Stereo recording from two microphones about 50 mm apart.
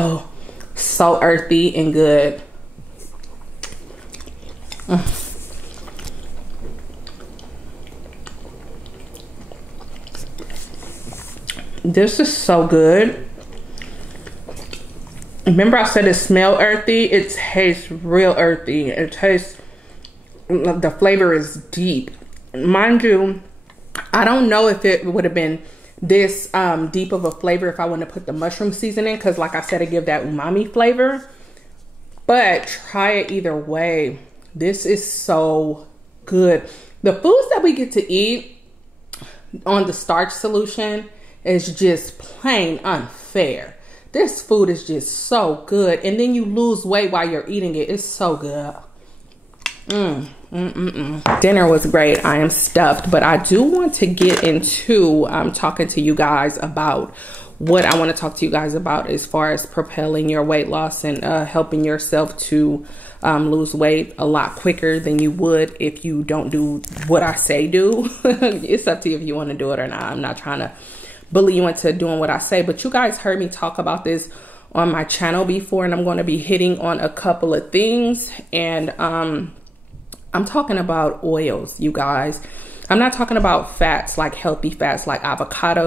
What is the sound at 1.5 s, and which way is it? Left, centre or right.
Speech, centre.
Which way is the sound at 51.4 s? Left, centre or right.
Left.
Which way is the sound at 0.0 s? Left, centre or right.
Left.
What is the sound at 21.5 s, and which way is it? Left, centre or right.
Speech, left.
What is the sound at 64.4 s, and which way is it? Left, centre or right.
Speech, left.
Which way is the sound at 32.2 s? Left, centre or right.
Left.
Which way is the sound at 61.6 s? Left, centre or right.
Left.